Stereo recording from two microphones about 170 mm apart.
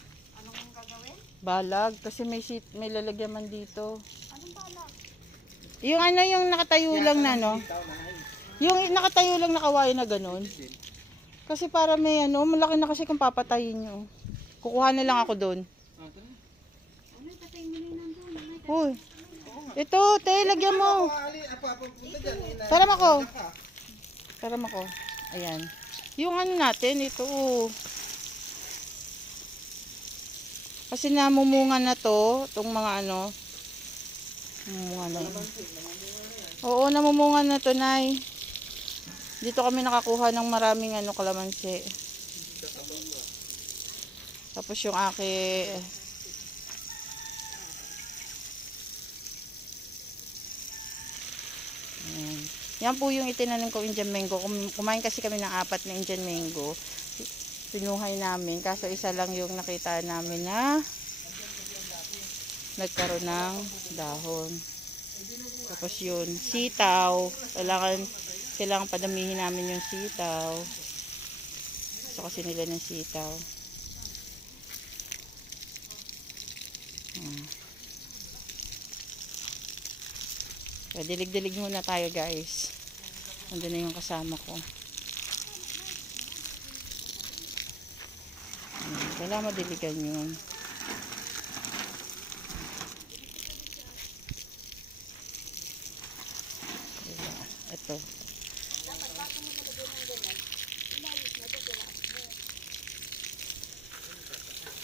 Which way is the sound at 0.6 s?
5° left (ahead or behind).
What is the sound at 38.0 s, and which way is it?
Frying, 10° left (ahead or behind).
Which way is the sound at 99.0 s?
20° left (ahead or behind).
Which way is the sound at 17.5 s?
40° right (ahead or behind).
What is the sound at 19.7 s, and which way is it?
A woman's voice, 5° left (ahead or behind).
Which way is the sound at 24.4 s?
15° left (ahead or behind).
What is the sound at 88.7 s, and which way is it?
Speech, 10° left (ahead or behind).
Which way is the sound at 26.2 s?
5° left (ahead or behind).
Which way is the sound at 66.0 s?
Centre (ahead or behind).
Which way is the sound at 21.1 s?
65° left (ahead or behind).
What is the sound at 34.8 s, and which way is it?
Speech, centre (ahead or behind).